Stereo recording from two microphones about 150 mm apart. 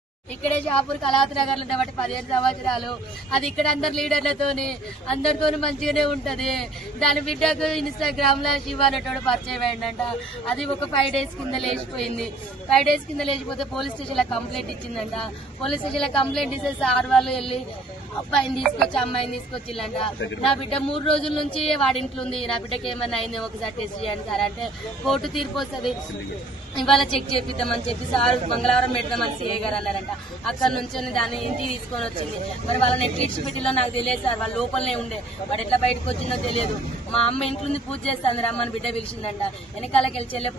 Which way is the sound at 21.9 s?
40° left (ahead or behind).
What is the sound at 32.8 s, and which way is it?
A woman's voice, 40° left (ahead or behind).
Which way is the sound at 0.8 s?
5° left (ahead or behind).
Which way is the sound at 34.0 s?
5° left (ahead or behind).